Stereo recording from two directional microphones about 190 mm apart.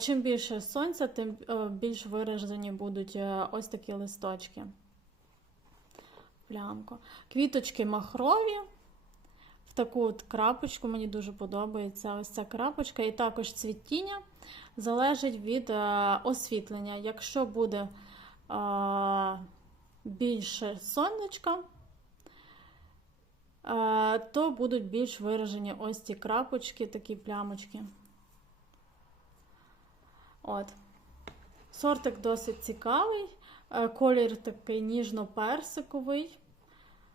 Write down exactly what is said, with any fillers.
Чим більше сонця, тим більш виражені будуть ось такі листочки. Плямку. Квіточки махрові. В таку от крапочку, мені дуже подобається ось ця крапочка. І також цвітіння залежить від освітлення. Якщо буде більше сонечка, то будуть більш виражені ось ці крапочки, такі плямочки. От. Сортик досить цікавий, колір такий ніжно-персиковий.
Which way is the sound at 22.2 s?
25° right (ahead or behind).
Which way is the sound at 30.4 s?
20° right (ahead or behind).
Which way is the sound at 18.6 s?
25° right (ahead or behind).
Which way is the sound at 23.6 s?
25° right (ahead or behind).